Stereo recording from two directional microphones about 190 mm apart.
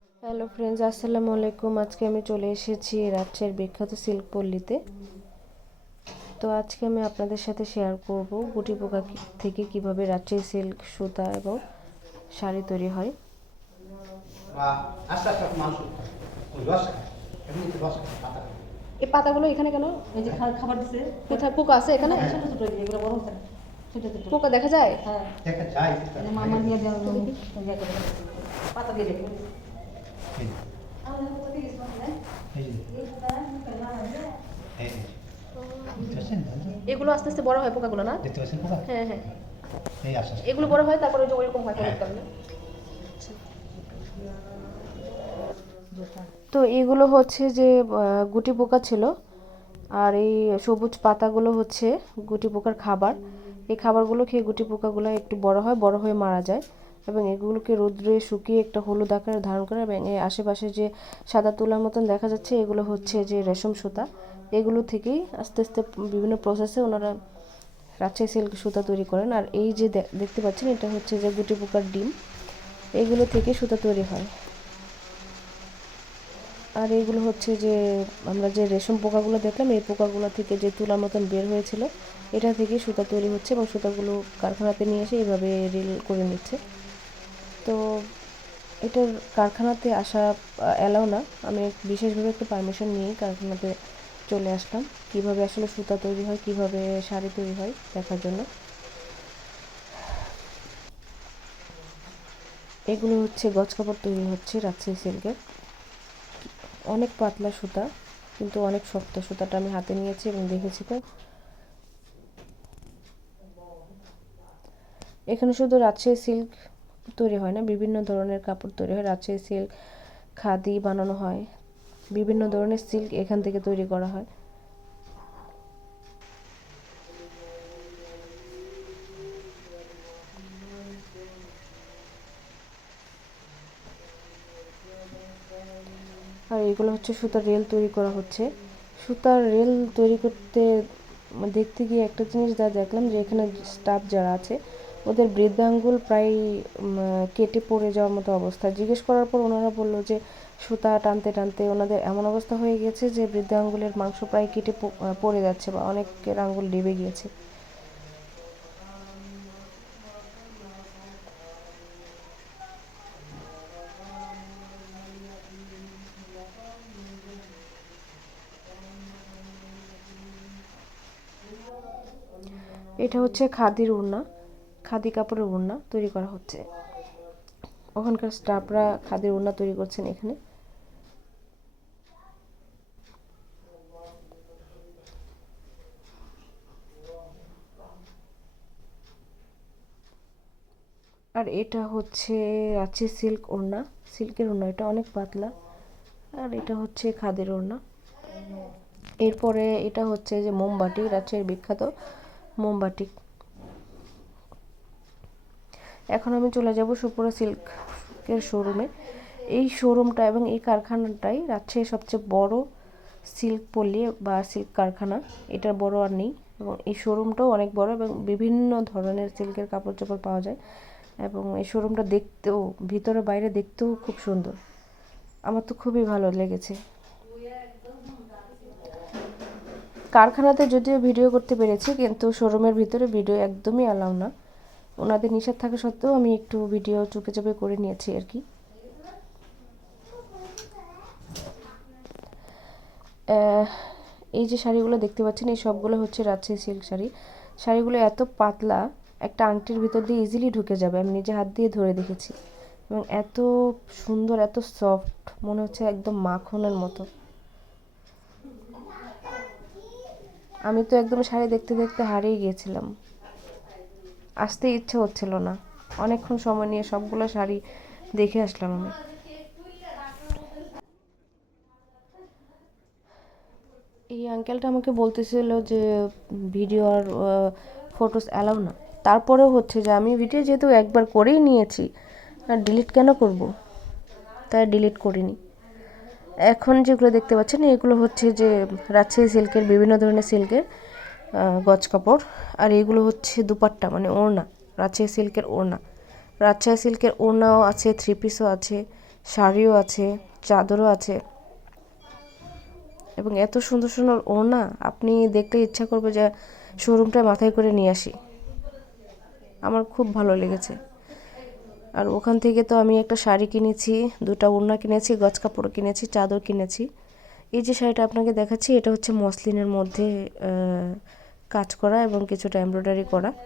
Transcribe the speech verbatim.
Hello friends, আসসালামু আলাইকুম। আজকে আমি চলে এসেছি রাজশাহীর বিখ্যাত সিল্ক পল্লীতে। তো আজকে আমি আপনাদের সাথে শেয়ার করব গুটি পোকা থেকে কিভাবে রাজশাহী সিল্ক সুতা এবং শাড়ি তৈরি হয়। এই পাতাগুলো এখানে কেন? এই যে খাবার দিছে, কোথায় পোকা আছে? এখানে ছোট ছোট এগুলো বড় হচ্ছে না, ছোট ছোট পোকা দেখা যায়। হ্যাঁ দেখা যায়, মামা দিয়ে দেওয়া পাতা দিয়ে রেখে এগুলো আস্তে আস্তে বড় হয় পোকাগুলো, না? দেখতে পাচ্ছেন পোকা? হ্যাঁ হ্যাঁ, এই আস্তে আস্তে এগুলো বড় হয়, তারপরে যে ওইরকম হয় করতে হবে। তো এগুলো হচ্ছে যে গুটি পোকা ছিল, আর এই সবুজ পাতাগুলো হচ্ছে গুটি পোকার খাবার। এই খাবারগুলো খেয়ে গুটি পোকাগুলো একটু বড় হয়, বড় হয়ে মারা যায় এবং এগুলোকে রোদ্রে শুকিয়ে একটা হলুদ আকারে ধারণ করে। এবং এই আশেপাশে যে সাদা তুলার মতন দেখা যাচ্ছে, এগুলো হচ্ছে যে রেশম সুতা। এগুলো থেকেই আস্তে আস্তে বিভিন্ন প্রসেসে ওনারা রাজশাহী সিল্ক সুতা তৈরি করেন। আর এই যে দেখতে পাচ্ছেন, এটা হচ্ছে যে গুটি পোকার ডিম, এগুলো থেকে সুতা তৈরি হয়। আর এগুলো হচ্ছে যে আমরা যে রেশম পোকাগুলো দেখলাম, এই পোকাগুলো থেকে যে তুলার মতন বের হয়েছিল, এটা থেকে সুতা তৈরি হচ্ছে এবং সুতাগুলো কারখানাতে নিয়ে এসে এইভাবে রিল করে নিচ্ছে। তো এটার কারখানাতে আসা অ্যালাউ না, আমি বিশেষভাবে একটু পারমিশন নিয়েই কারখানাতে চলে আসলাম, কিভাবে আসলে সুতা তৈরি হয়, কিভাবে শাড়ি তৈরি হয় দেখার জন্য। এগুলো হচ্ছে গজ কাপড় তৈরি হচ্ছে রাজশাহী সিল্কের। অনেক পাতলা সুতা, কিন্তু অনেক শক্ত। সুতাটা আমি হাতে নিয়েছি এবং দেখেছি। তো এখানে শুধু রাজশাহী সিল্ক তৈরি হয় না, বিভিন্ন ধরনের কাপড় তৈরি হয়। রাজশাহী সিল্ক, খাদি বানানো হয়, বিভিন্ন ধরনের সিল্ক এখান থেকে তৈরি করা হয়। আর এগুলো হচ্ছে সুতার রেল তৈরি করা হচ্ছে। সুতার রেল তৈরি করতে দেখতে গিয়ে একটা জিনিস যা দেখলাম, যে এখানে স্টাফ যারা আছে ওদের বৃদ্ধাঙ্গুল প্রায় কেটে পড়ে যাওয়ার মতো অবস্থা। জিজ্ঞেস করার পর ওনারা বললো যে সুতা টানতে টানতে ওনাদের এমন অবস্থা হয়ে গেছে যে বৃদ্ধাঙ্গুলের মাংস প্রায় কেটে পড়ে যাচ্ছে, বা অনেকের আঙ্গুল ডেবে গিয়েছে। এটা হচ্ছে খাদির ওড়না, খাদি কাপড়ের ওড়না তৈরি করা হচ্ছে। ওখানকার স্টাফরা খাদির ওড়না তৈরি করছেন এখানে। আর এটা হচ্ছে রাঁচি সিল্ক ওড়না, সিল্কের ওড়না, এটা অনেক পাতলা। আর এটা হচ্ছে খাদের ওড়না। এরপরে এটা হচ্ছে যে মোমবাটি, রাজশাহীর বিখ্যাত মোমবাটি। এখন আমি চলে যাব সুপুরা সিল্কের শোরুমে। এই শোরুমটা এবং এই কারখানাটাই রাজশাহীর সবচেয়ে বড় সিল্ক পল্লী বা সিল্ক কারখানা। এটার বড় আর নেই। এবং এই শোরুমটাও অনেক বড় এবং বিভিন্ন ধরনের সিল্কের কাপড় চোপড় পাওয়া যায়। এবং এই শোরুমটা দেখতেও, ভিতরে বাইরে দেখতেও খুব সুন্দর। আমার তো খুবই ভালো লেগেছে। কারখানাতে যদিও ভিডিও করতে পেরেছি, কিন্তু শোরুমের ভিতরে ভিডিও একদমই অ্যালাউ না। ওনাদের নিষেধ থাকা সত্ত্বেও আমি একটু ভিডিও চুপে চুপে করে নিয়েছি আর কি। এই যে শাড়িগুলো দেখতে পাচ্ছেন, এই সবগুলো হচ্ছে রাজশাহী সিল্ক শাড়ি। শাড়িগুলো এত পাতলা, একটা আংটির ভিতর দিয়ে ইজিলি ঢুকে যাবে। আমি নিজে হাত দিয়ে ধরে দেখেছি। এবং এত সুন্দর, এত সফট, মনে হচ্ছে একদম মাখনের মতো। আমি তো একদম শাড়ি দেখতে দেখতে হারিয়ে গিয়েছিলাম, আসতে ইচ্ছে হচ্ছিল না। অনেকক্ষণ সময় নিয়ে সবগুলো শাড়ি দেখে আসলাম আমি। এই আঙ্কেলটা আমাকে বলতেছিল যে ভিডিও আর ফটোস অ্যালাউ না। তারপরেও হচ্ছে যে আমি ভিডিও যেহেতু একবার করেই নিয়েছি, আর ডিলিট কেন করব, তাই ডিলিট করিনি। এখন যেগুলো দেখতে পাচ্ছেন এগুলো হচ্ছে যে রাজশাহী সিল্কের, বিভিন্ন ধরনের সিল্কের গজ কাপড়। আর এগুলো হচ্ছে দুপাট্টা, মানে ওড়না, রাজশাহী সিল্কের ওড়না। রাজশাহী সিল্কের ওড়নাও আছে, থ্রি পিসও আছে, শাড়িও আছে, চাদরও আছে। এবং এত সুন্দর সুন্দর ওড়না, আপনি দেখতে ইচ্ছা করবে যে শোরুমটা মাথায় করে নিয়ে আসি। আমার খুব ভালো লেগেছে। আর ওখান থেকে তো আমি একটা শাড়ি কিনেছি, দুটা ওড়না কিনেছি, গজ কাপড়ও কিনেছি, চাদর কিনেছি। এই যে শাড়িটা আপনাকে দেখাচ্ছি, এটা হচ্ছে মসলিনের মধ্যে কাজ করা এবং কিছুটা এমব্রয়ডারি করা।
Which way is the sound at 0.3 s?
Centre (ahead or behind).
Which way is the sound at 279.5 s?
10° left (ahead or behind).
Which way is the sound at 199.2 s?
10° right (ahead or behind).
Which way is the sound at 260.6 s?
15° right (ahead or behind).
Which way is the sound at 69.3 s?
Centre (ahead or behind).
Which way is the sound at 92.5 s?
Centre (ahead or behind).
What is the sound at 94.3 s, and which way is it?
Speech, centre (ahead or behind).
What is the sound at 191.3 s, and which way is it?
Speech, 15° right (ahead or behind).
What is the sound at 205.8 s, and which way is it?
Speech, 10° right (ahead or behind).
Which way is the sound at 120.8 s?
10° right (ahead or behind).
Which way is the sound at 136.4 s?
10° right (ahead or behind).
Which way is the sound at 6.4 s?
10° right (ahead or behind).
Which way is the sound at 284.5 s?
15° left (ahead or behind).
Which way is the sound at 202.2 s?
15° right (ahead or behind).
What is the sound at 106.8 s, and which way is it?
Speech, centre (ahead or behind).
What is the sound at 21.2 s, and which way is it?
A woman's voice, 25° left (ahead or behind).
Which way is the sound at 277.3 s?
5° left (ahead or behind).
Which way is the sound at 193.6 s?
10° right (ahead or behind).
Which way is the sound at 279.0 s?
Centre (ahead or behind).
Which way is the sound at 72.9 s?
Centre (ahead or behind).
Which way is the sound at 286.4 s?
20° left (ahead or behind).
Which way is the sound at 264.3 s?
10° right (ahead or behind).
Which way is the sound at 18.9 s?
20° left (ahead or behind).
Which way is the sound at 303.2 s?
15° left (ahead or behind).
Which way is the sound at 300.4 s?
15° left (ahead or behind).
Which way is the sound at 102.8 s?
Centre (ahead or behind).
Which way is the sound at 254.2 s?
15° right (ahead or behind).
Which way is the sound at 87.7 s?
Centre (ahead or behind).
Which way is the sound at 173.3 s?
10° right (ahead or behind).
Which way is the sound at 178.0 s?
15° right (ahead or behind).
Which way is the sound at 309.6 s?
15° left (ahead or behind).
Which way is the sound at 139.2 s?
15° right (ahead or behind).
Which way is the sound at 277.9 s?
10° right (ahead or behind).